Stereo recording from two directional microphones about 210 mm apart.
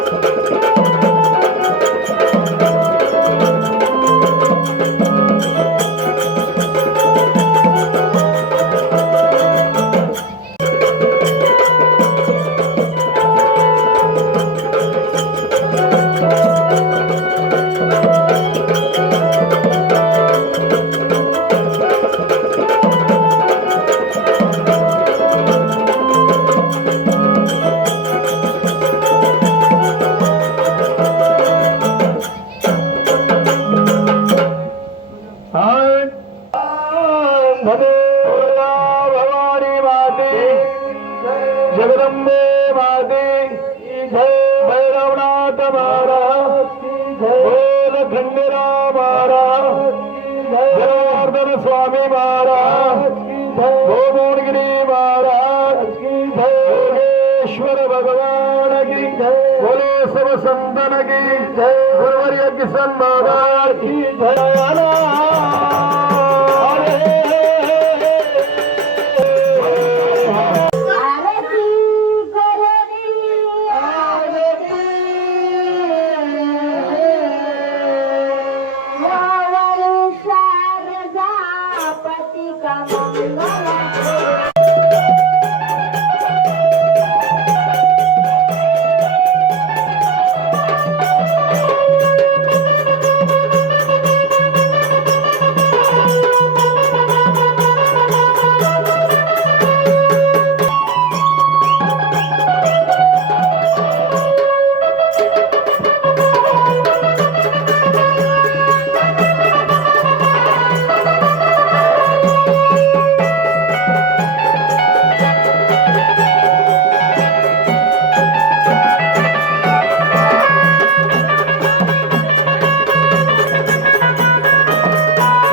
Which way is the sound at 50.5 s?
30° right (ahead or behind).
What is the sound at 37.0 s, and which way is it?
Music, 35° right (ahead or behind).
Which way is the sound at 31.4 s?
30° right (ahead or behind).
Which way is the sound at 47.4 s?
30° right (ahead or behind).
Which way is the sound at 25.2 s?
30° right (ahead or behind).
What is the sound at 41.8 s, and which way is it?
Music, 30° right (ahead or behind).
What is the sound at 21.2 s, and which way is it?
Music, 30° right (ahead or behind).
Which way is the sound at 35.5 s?
30° right (ahead or behind).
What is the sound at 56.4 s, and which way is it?
Music, 30° right (ahead or behind).